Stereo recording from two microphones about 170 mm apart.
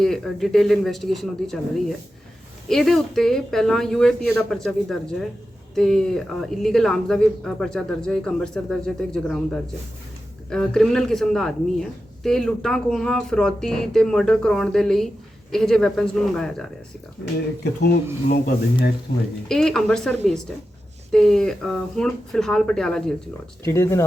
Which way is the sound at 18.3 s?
65° left (ahead or behind).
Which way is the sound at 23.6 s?
15° left (ahead or behind).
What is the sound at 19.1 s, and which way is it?
Speech, 80° left.